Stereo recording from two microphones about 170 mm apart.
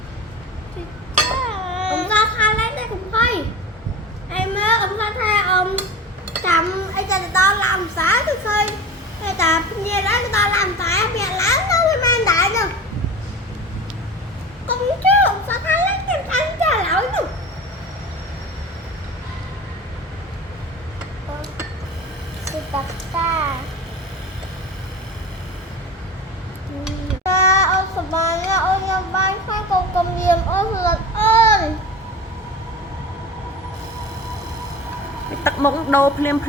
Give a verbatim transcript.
Ông ra khai lấy đây cũng thôi. Em ơi, ông ra thay ông chậm ai cho tao làm xả cái khơi. Cái tập như đó tao làm phải mẹ lắm nó mới mang đại đâu. Con chứ ông ra thay lấy cái thằng trả lỗi đâu. Kita Ba ôi sebenarnya ôi yang baik kan kau kembali ôi lật ơi. Tắt mông đầu phim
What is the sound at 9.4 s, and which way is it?
Children playing, 15° left (ahead or behind).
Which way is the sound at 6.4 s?
15° left (ahead or behind).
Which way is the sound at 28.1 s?
15° left (ahead or behind).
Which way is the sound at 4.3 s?
10° left (ahead or behind).